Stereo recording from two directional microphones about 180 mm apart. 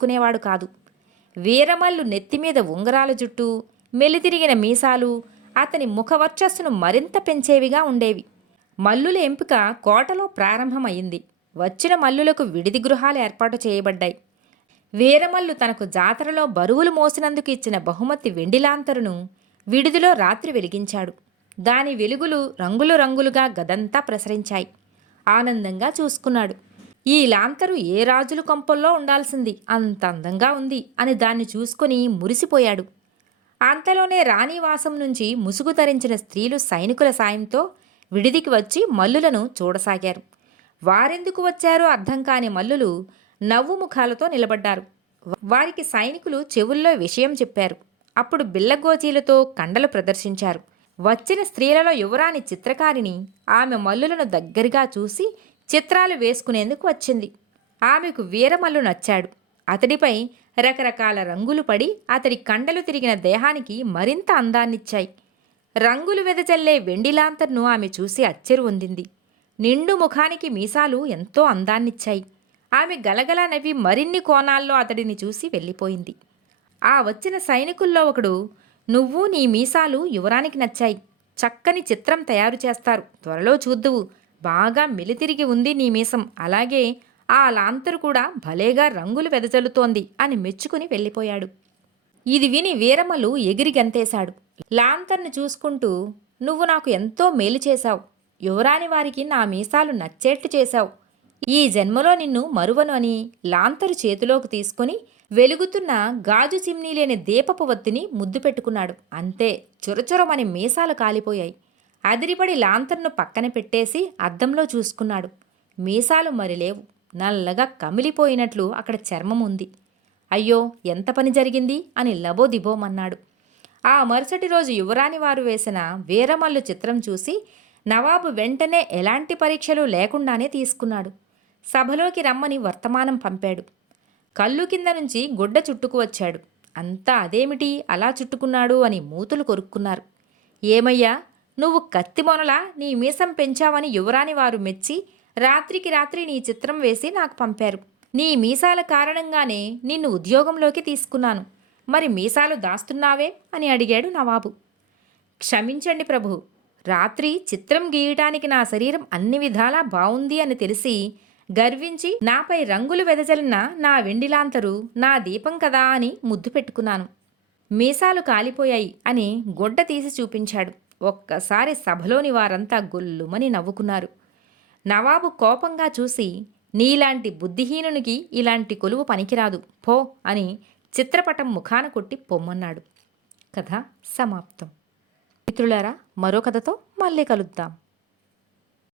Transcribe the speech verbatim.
చేసుకునేవాడు కాదు. వీరమల్లు నెత్తిమీద ఉంగరాల జుట్టు, మెలితిరిగిన మీసాలు అతని ముఖవర్చస్సును మరింత పెంచేవిగా ఉండేవి. మల్లుల ఎంపిక కోటలో ప్రారంభమైంది. వచ్చిన మల్లులకు విడిది గృహాలు ఏర్పాటు చేయబడ్డాయి. వీరమల్లు తనకు జాతరలో బరువులు మోసినందుకు ఇచ్చిన బహుమతి వెండిలాంతరును విడిదిలో రాత్రి వెలిగించాడు. దాని వెలుగులు రంగులు రంగులుగా గదంతా ప్రసరించాయి. ఆనందంగా చూసుకున్నాడు. ఈ లాంతరు ఏ రాజుల కొంపల్లో ఉండాల్సింది, అంత అందంగా ఉంది అని దాన్ని చూసుకుని మురిసిపోయాడు. అంతలోనే రాణివాసం నుంచి ముసుగు ధరించిన స్త్రీలు సైనికుల సాయంతో విడిదికి వచ్చి మల్లులను చూడసాగారు. వారెందుకు వచ్చారో అర్థం కాని మల్లులు నవ్వు ముఖాలతో నిలబడ్డారు. వారికి సైనికులు చెవుల్లో విషయం చెప్పారు. అప్పుడు బిల్లగోచీలతో కండలు ప్రదర్శించారు. వచ్చిన స్త్రీలలో యువరాణి చిత్రకారిణి ఆమె మల్లులను దగ్గరగా చూసి చిత్రాలు వేసుకునేందుకు వచ్చింది. ఆమెకు వీరమల్లు నచ్చాడు. అతడిపై రకరకాల రంగులు పడి అతడి కండలు తిరిగిన దేహానికి మరింత అందాన్నిచ్చాయి. రంగులు వెదజల్లే వెండిలాంతర్ను ఆమె చూసి అచ్చెరు పొందింది. నిండు ముఖానికి మీసాలు ఎంతో అందాన్నిచ్చాయి. ఆమె గలగలా నవ్వి మరిన్ని కోణాల్లో అతడిని చూసి వెళ్ళిపోయింది. ఆ వచ్చిన సైనికుల్లో ఒకడు, నువ్వు నీ మీసాలు యువరానికి నచ్చాయి, చక్కని చిత్రం తయారు చేస్తారు, త్వరలో చూద్దువు, బాగా మెలితిరిగి ఉంది నీ మీసం, అలాగే ఆ లాంతరు కూడా భలేగా రంగులు వెదజల్లుతోంది అని మెచ్చుకుని వెళ్ళిపోయాడు. ఇది విని వీరమల్లు ఎగిరి గంతేశాడు. లాంతర్ను చూసుకుంటూ, నువ్వు నాకు ఎంతో మేలు చేశావు, యువరాని వారికి నా మీసాలు నచ్చేట్టు చేశావు, ఈ జన్మలో నిన్ను మరువను అని లాంతరు చేతిలోకి తీసుకుని వెలుగుతున్న గాజు చిమ్నీ లేని దీపపు వత్తిని ముద్దు పెట్టుకున్నాడు. అంతే, చొరచొరమని మీసాలు కాలిపోయాయి. అదిరిపడి లాంతర్ను పక్కన పెట్టేసి అద్దంలో చూసుకున్నాడు. మీసాలు మరి లేవు. నల్లగా కమిలిపోయినట్లు అక్కడ చర్మం ఉంది. అయ్యో, ఎంత పని జరిగింది అని లబోదిబోమన్నాడు. ఆ మరుసటి రోజు యువరాణి వారు వేసిన వీరమల్లు చిత్రం చూసి నవాబు వెంటనే ఎలాంటి పరీక్షలు లేకుండానే తీసుకున్నాడు. సభలోకి రమ్మని వర్తమానం పంపాడు. కళ్ళు కింద నుంచి గుడ్డ చుట్టుకు వచ్చాడు. అంతా అదేమిటి అలా చుట్టుకున్నాడు అని మూతులు కొరుక్కున్నారు. ఏమయ్యా, నువ్వు కత్తి మొనలా నీ మీసం పెంచావని యువరాణి వారు మెచ్చి రాత్రికి రాత్రి నీ చిత్రం వేసి నాకు పంపారు. నీ మీసాల కారణంగానే నిన్ను ఉద్యోగంలోకి తీసుకున్నాను. మరి మీసాలు దాస్తున్నావే అని అడిగాడు నవాబు. క్షమించండి ప్రభు, రాత్రి చిత్రం గీయటానికి నా శరీరం అన్ని విధాలా బావుంది అని తెలిసి గర్వించి నాపై రంగులు వెదజల్లిన నా వెండిలాంతరు నా దీపం కదా అని ముద్దు పెట్టుకున్నాను. మీసాలు కాలిపోయాయి అని గొడ్డ తీసి చూపించాడు. ఒక్కసారి సభలోని వారంతా గొల్లుమని నవ్వుకున్నారు. నవాబు కోపంగా చూసి, నీలాంటి బుద్ధిహీనునికి ఇలాంటి కొలువు పనికిరాదు, పో అని చిత్రపటం ముఖాన కొట్టి పొమ్మన్నాడు. కథ సమాప్తం. మిత్రులారా, మరో కథతో మళ్ళీ కలుద్దాం.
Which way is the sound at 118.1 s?
45° right (ahead or behind).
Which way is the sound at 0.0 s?
45° right (ahead or behind).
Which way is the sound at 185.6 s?
40° right (ahead or behind).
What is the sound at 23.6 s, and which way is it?
Speech, 45° right (ahead or behind).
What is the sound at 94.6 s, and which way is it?
A woman's voice, 40° right (ahead or behind).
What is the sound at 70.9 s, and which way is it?
A woman's voice, 55° right (ahead or behind).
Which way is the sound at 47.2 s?
55° right (ahead or behind).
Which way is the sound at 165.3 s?
45° right (ahead or behind).